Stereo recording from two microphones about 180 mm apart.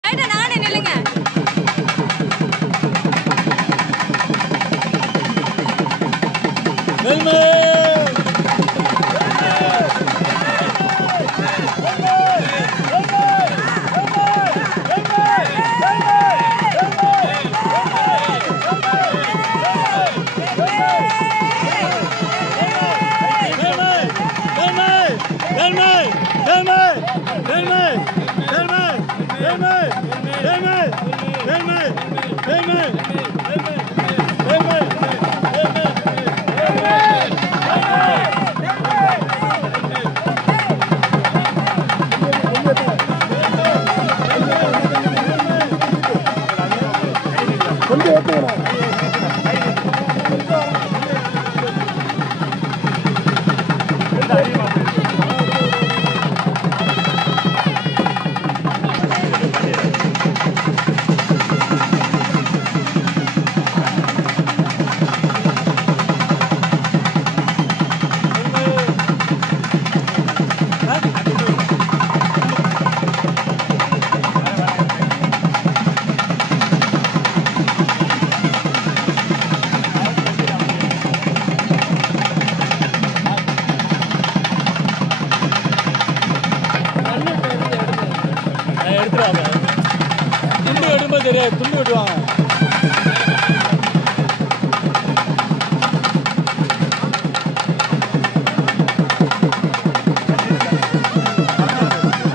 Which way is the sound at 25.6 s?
35° left (ahead or behind).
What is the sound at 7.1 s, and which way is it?
Music, 35° left (ahead or behind).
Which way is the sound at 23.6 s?
30° left (ahead or behind).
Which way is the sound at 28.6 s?
35° left (ahead or behind).